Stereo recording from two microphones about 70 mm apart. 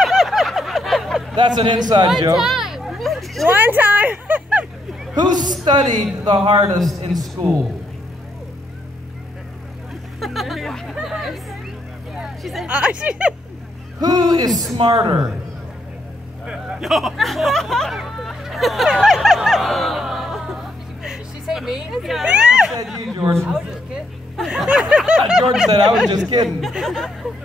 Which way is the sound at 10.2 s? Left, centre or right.
Centre.